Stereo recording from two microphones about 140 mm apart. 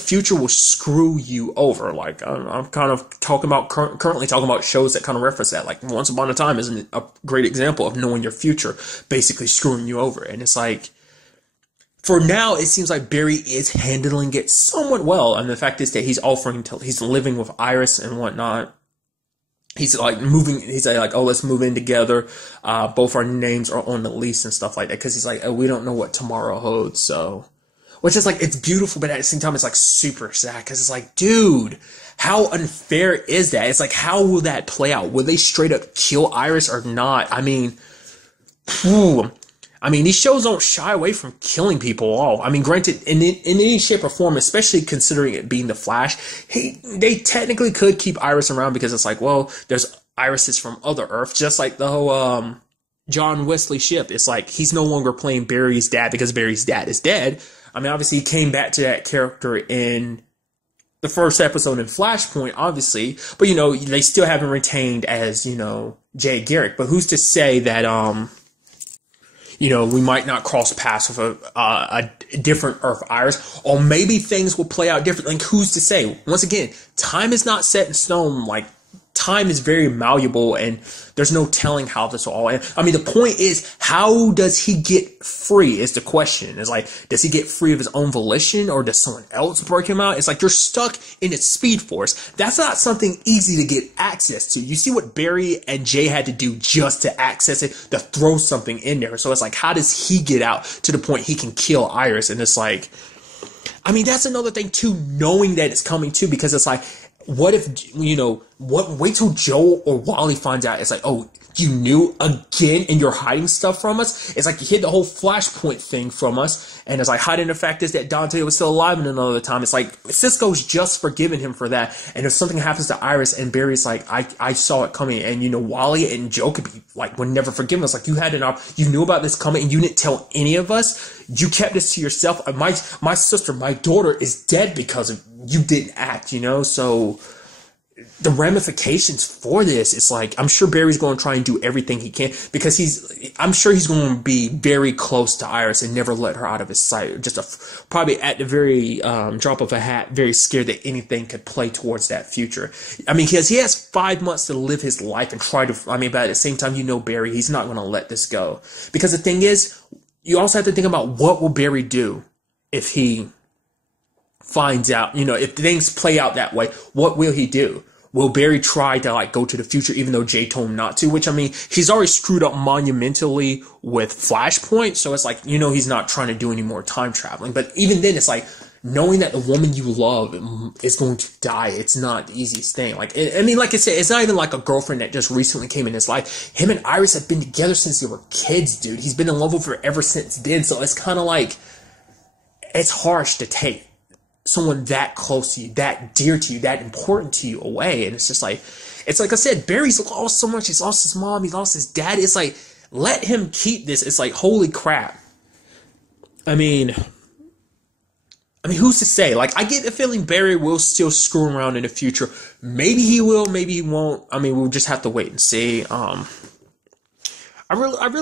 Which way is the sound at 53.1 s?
40° right (ahead or behind).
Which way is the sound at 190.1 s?
25° left (ahead or behind).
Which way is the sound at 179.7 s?
45° left (ahead or behind).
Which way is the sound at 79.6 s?
15° left (ahead or behind).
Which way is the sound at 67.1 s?
Centre (ahead or behind).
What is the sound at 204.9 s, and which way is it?
Speech, 20° left (ahead or behind).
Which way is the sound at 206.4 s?
75° left (ahead or behind).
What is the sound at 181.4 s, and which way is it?
Speech, 25° left (ahead or behind).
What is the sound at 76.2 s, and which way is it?
Speech, centre (ahead or behind).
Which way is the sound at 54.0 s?
20° right (ahead or behind).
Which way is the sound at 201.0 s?
25° left (ahead or behind).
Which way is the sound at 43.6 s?
30° left (ahead or behind).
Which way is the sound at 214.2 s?
5° left (ahead or behind).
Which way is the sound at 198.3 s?
Centre (ahead or behind).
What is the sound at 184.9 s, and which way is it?
Speech, 20° left (ahead or behind).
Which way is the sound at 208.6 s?
10° left (ahead or behind).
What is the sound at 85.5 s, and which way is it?
Speech, 20° left (ahead or behind).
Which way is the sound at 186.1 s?
Centre (ahead or behind).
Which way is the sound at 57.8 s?
20° left (ahead or behind).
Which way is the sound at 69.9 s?
Centre (ahead or behind).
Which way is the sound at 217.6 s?
60° right (ahead or behind).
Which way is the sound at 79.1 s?
Centre (ahead or behind).